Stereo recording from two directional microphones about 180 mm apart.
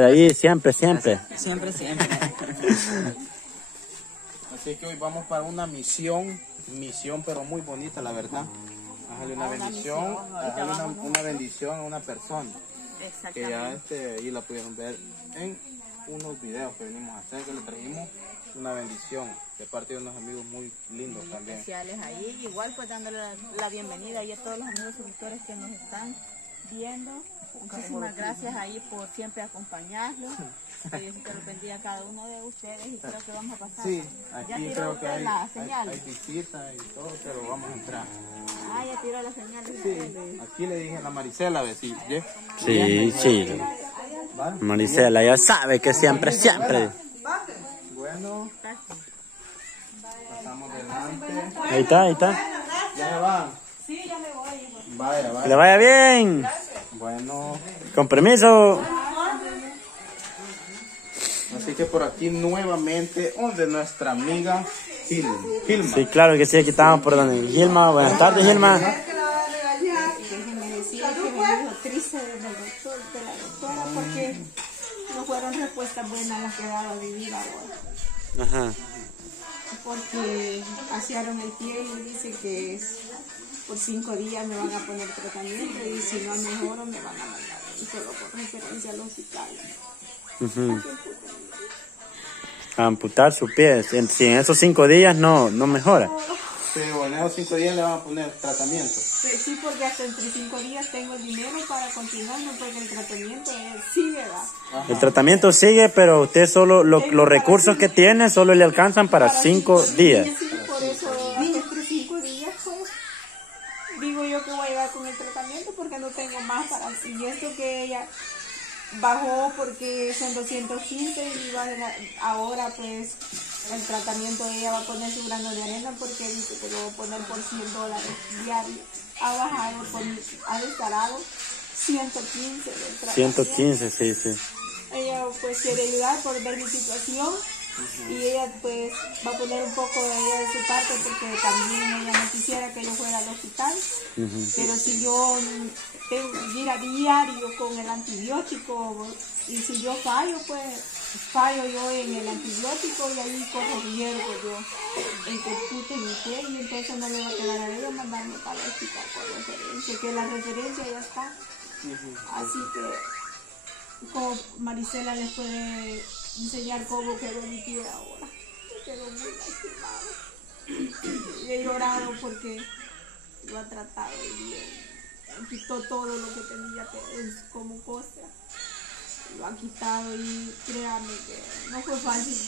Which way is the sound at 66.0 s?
10° right (ahead or behind).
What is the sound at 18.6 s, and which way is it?
Speech, 10° right (ahead or behind).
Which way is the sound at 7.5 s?
5° right (ahead or behind).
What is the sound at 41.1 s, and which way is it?
Speech, 5° right (ahead or behind).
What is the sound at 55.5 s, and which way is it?
Speech, 15° right (ahead or behind).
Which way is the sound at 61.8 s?
Centre (ahead or behind).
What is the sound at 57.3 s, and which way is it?
Speech, centre (ahead or behind).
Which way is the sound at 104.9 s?
15° right (ahead or behind).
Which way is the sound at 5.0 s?
Centre (ahead or behind).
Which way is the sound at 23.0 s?
20° right (ahead or behind).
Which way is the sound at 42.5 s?
25° right (ahead or behind).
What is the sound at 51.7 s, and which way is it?
Speech, 30° right (ahead or behind).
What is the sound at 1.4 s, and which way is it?
Speech, 30° right (ahead or behind).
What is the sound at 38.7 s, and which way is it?
Speech, 55° right (ahead or behind).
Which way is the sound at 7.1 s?
30° right (ahead or behind).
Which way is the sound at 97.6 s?
10° right (ahead or behind).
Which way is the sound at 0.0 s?
5° left (ahead or behind).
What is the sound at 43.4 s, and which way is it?
Speech, 10° right (ahead or behind).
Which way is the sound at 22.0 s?
25° right (ahead or behind).